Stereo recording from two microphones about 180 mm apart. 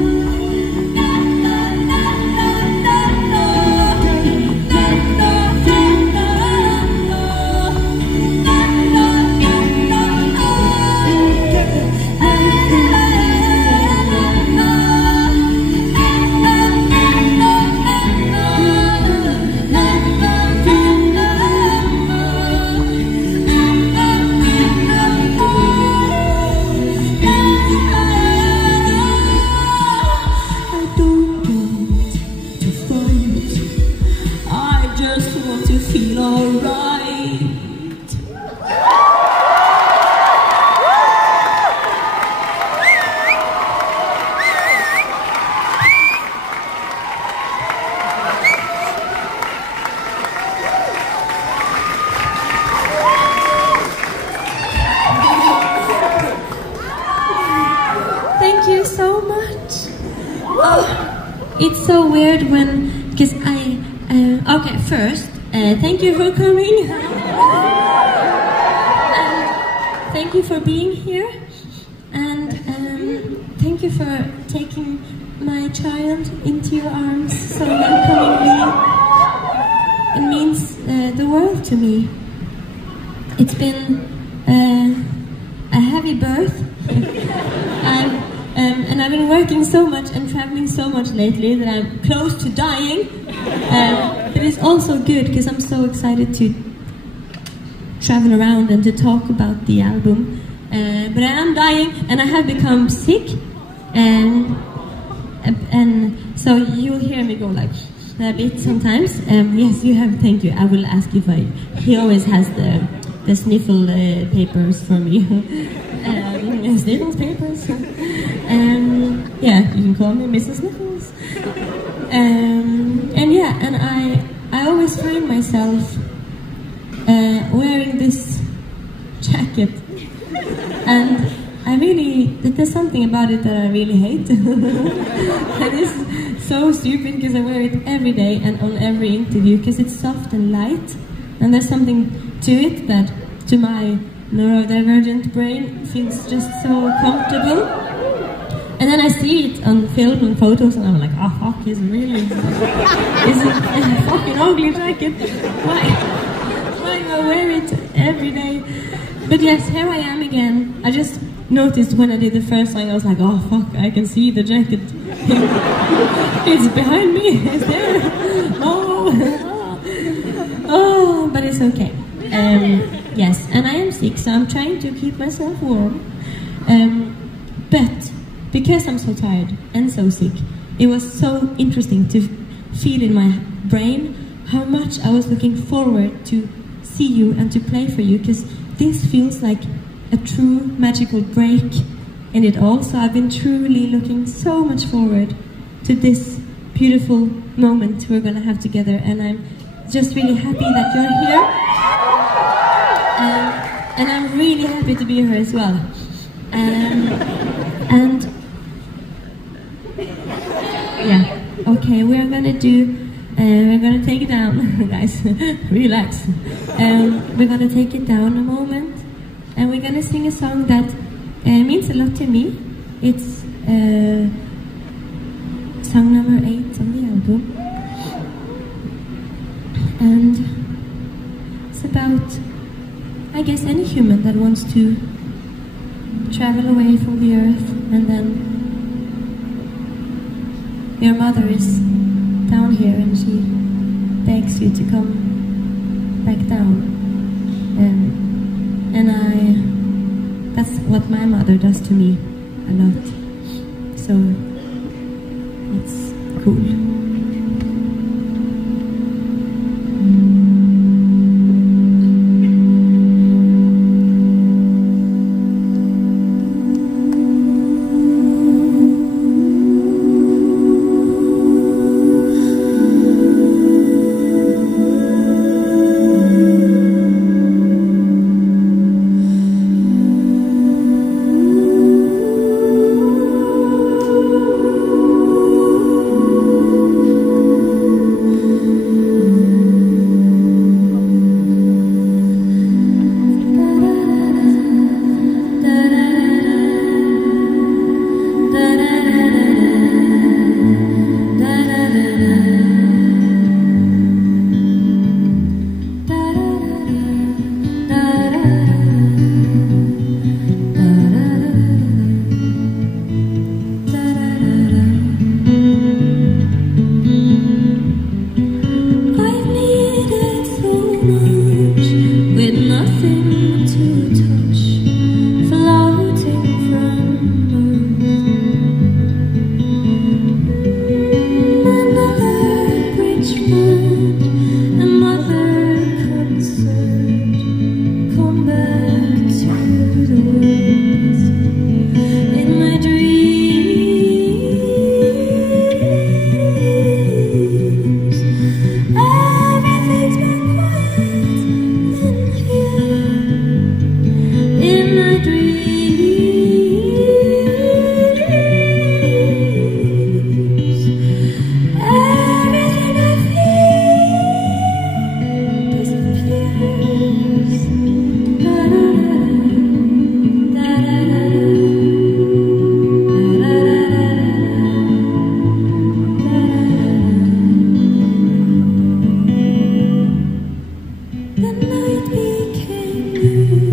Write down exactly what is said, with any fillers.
It's so weird when, because I, uh, okay, first, uh, thank you for coming. And thank you for being here. And um, thank you for taking my child into your arms so welcomingly. It means uh, the world to me. It's been uh, a heavy birth. I've Um, and I've been working so much and traveling so much lately that I'm close to dying. Um, but it's also good because I'm so excited to travel around and to talk about the album. Uh, but I am dying and I have become sick. And, and so you'll hear me go like a bit sometimes. Um, yes, you have, thank you. I will ask if I, he always has the, the sniffle uh, papers for me. um, sniffles papers. Um, yeah, you can call me Missus Nichols. Um, and yeah, and I, I always find myself uh, wearing this jacket, and I really, there's something about it that I really hate. And it's so stupid because I wear it every day and on every interview because it's soft and light, and there's something to it that, to my neurodivergent brain, feels just so comfortable. And then I see it on film and photos, and I'm like, oh fuck, it's really, it's a, a fucking ugly jacket. Why, why do I wear it every day? But yes, here I am again. I just noticed when I did the first song, I was like, oh fuck, I can see the jacket. It's behind me, it's there. Oh, oh, but it's okay. Um, yes, and I am sick, so I'm trying to keep myself warm. Um, but because I'm so tired and so sick, it was so interesting to feel in my brain how much I was looking forward to see you and to play for you, because this feels like a true magical break in it all. So I've been truly looking so much forward to this beautiful moment we're gonna have together, and I'm just really happy that you're here. Um, and I'm really happy to be here as well. Um, and Yeah. Okay, we are gonna do. Uh, we're gonna take it down, guys. Relax. Um, we're gonna take it down a moment, and we're gonna sing a song that uh, means a lot to me. It's uh, song number eight on the album, and it's about, I guess, any human that wants to travel away from the earth, and then your mother is down here and she begs you to come back down. Um, and I, that's what my mother does to me a lot. So it's cool.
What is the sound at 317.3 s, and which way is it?
Music, 30° right (ahead or behind).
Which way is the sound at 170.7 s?
30° right (ahead or behind).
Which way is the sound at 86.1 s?
30° right (ahead or behind).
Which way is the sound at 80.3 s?
30° right (ahead or behind).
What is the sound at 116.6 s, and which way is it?
A woman's voice, 30° right (ahead or behind).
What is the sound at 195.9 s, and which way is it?
A woman's voice, 30° right (ahead or behind).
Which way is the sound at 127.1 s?
30° right (ahead or behind).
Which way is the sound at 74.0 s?
30° right (ahead or behind).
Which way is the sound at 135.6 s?
30° right (ahead or behind).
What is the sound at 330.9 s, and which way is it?
Music, 30° right (ahead or behind).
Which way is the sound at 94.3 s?
30° right (ahead or behind).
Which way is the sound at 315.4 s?
30° right (ahead or behind).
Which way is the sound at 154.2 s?
30° right (ahead or behind).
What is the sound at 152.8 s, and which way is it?
Speech, 70° left (ahead or behind).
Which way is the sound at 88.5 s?
30° right (ahead or behind).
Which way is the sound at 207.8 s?
30° right (ahead or behind).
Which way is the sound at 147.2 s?
30° right (ahead or behind).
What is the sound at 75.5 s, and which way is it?
A man's voice, 30° right (ahead or behind).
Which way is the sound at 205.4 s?
30° right (ahead or behind).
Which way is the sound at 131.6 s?
30° right (ahead or behind).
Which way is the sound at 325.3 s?
30° right (ahead or behind).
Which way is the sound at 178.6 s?
30° right (ahead or behind).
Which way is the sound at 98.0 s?
30° right (ahead or behind).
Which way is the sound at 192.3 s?
30° right (ahead or behind).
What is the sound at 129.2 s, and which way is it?
Speech, 30° right (ahead or behind).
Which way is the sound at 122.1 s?
30° right (ahead or behind).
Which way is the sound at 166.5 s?
30° right (ahead or behind).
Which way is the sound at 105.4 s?
30° right (ahead or behind).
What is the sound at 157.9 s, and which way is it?
A woman's voice, 30° right (ahead or behind).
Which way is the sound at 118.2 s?
30° right (ahead or behind).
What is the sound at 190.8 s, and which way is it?
A woman's voice, 30° right (ahead or behind).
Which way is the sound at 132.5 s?
30° right (ahead or behind).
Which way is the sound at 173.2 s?
30° right (ahead or behind).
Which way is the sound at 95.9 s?
25° right (ahead or behind).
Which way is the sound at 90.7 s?
30° right (ahead or behind).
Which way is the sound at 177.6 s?
30° right (ahead or behind).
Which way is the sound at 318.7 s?
30° right (ahead or behind).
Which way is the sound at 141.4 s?
30° right (ahead or behind).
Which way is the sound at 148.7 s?
30° right (ahead or behind).